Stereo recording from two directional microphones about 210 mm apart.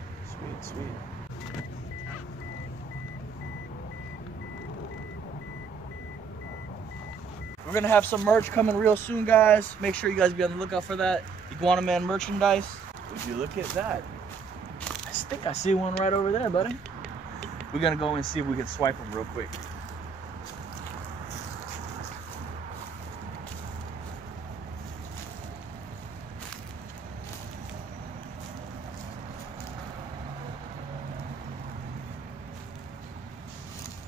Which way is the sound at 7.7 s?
10° left (ahead or behind).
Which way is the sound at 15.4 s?
30° left (ahead or behind).